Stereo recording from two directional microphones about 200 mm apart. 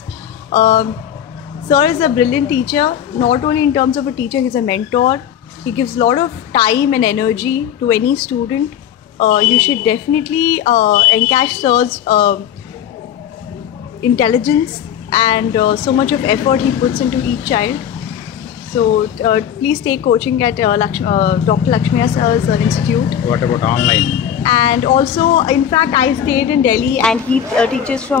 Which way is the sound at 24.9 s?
35° left (ahead or behind).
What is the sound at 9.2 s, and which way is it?
A woman's voice, 30° left (ahead or behind).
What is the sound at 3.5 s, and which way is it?
A woman's voice, 20° left (ahead or behind).